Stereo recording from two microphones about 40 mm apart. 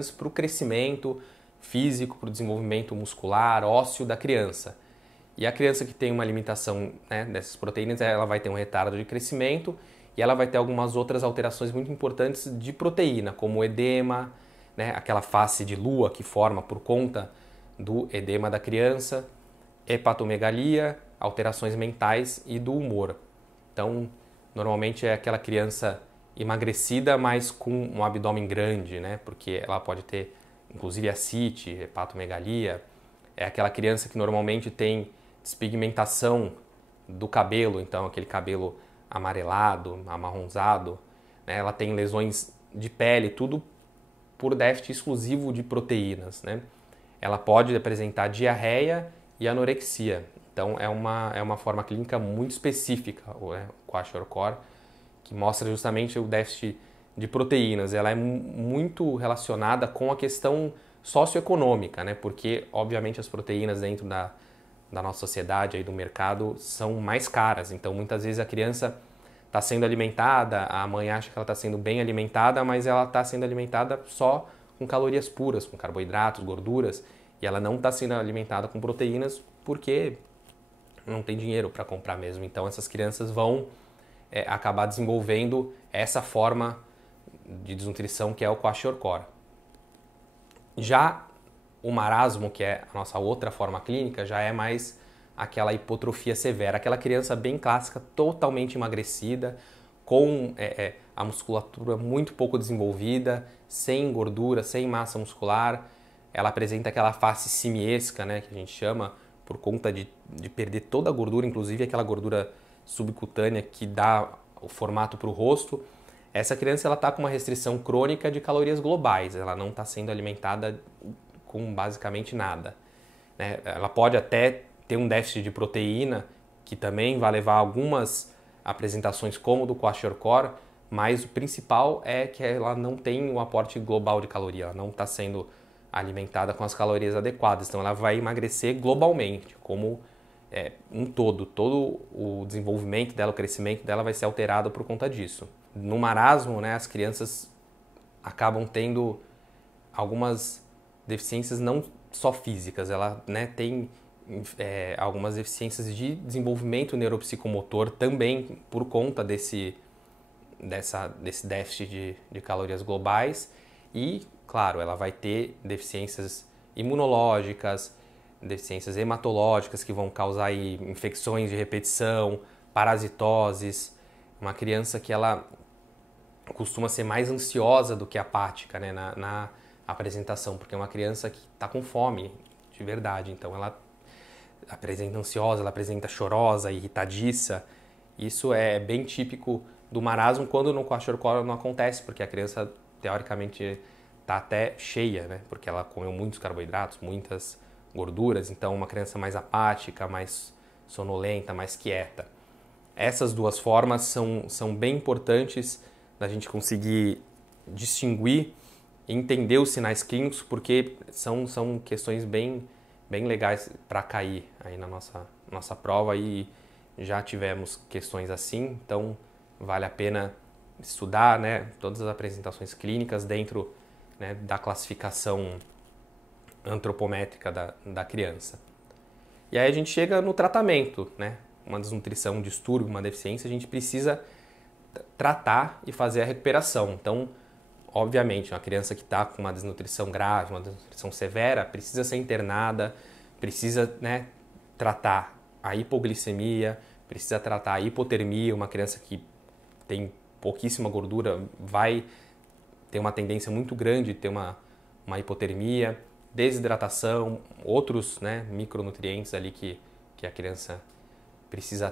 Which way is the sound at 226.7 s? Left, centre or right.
Centre.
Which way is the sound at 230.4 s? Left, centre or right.
Centre.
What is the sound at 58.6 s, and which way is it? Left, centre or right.
Speech, centre.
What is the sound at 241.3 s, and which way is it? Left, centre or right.
Speech, centre.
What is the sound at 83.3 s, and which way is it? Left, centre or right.
Speech, centre.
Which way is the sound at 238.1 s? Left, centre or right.
Centre.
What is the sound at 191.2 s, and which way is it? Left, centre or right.
Speech, centre.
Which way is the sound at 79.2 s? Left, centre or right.
Centre.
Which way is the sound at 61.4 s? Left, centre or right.
Centre.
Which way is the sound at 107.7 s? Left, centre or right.
Centre.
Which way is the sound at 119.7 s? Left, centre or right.
Centre.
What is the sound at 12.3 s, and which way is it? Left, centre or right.
Speech, centre.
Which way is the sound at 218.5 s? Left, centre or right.
Centre.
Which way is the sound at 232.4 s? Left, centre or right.
Centre.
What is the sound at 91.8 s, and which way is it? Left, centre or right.
Speech, centre.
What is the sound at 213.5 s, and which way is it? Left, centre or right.
Speech, centre.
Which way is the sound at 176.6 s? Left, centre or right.
Centre.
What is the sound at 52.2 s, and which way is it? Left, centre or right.
Speech, centre.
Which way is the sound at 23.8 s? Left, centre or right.
Centre.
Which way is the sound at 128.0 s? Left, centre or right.
Centre.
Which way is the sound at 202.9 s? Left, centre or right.
Centre.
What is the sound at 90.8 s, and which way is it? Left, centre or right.
Speech, centre.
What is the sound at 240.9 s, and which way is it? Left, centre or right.
Speech, centre.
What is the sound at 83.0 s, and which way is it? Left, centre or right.
Speech, centre.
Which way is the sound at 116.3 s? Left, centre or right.
Centre.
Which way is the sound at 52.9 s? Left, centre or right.
Centre.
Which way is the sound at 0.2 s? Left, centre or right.
Centre.